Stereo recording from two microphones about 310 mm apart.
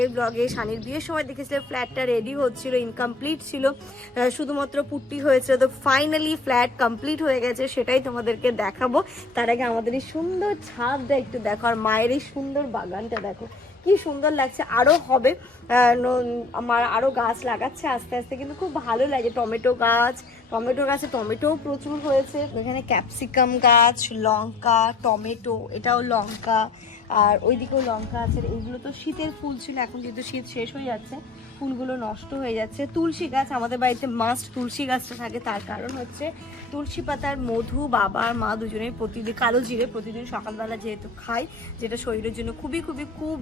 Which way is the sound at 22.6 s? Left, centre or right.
Centre.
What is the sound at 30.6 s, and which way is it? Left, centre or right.
A woman's voice, centre.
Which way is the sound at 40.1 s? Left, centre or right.
Centre.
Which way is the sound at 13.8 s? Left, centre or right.
Centre.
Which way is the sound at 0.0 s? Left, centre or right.
Centre.